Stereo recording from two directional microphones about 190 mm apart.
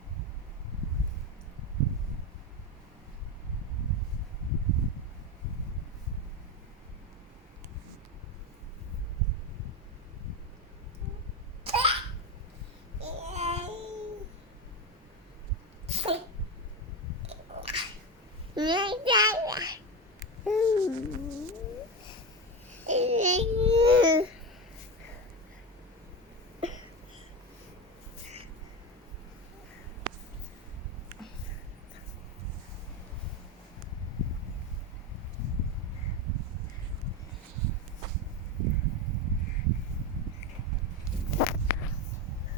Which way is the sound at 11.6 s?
30° right (ahead or behind).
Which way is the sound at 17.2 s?
30° right (ahead or behind).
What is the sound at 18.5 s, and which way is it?
Child singing, 25° right (ahead or behind).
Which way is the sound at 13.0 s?
35° right (ahead or behind).